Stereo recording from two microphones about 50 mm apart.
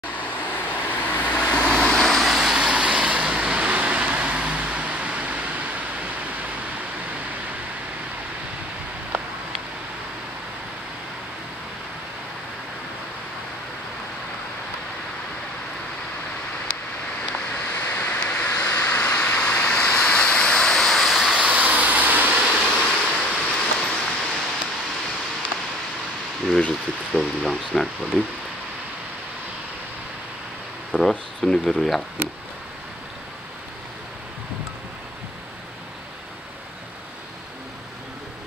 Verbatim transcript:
Wyżyty krąg na koli. Просто невероятно.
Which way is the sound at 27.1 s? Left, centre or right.
Centre.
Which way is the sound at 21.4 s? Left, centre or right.
Right.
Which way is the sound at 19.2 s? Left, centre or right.
Left.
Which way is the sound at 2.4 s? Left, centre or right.
Centre.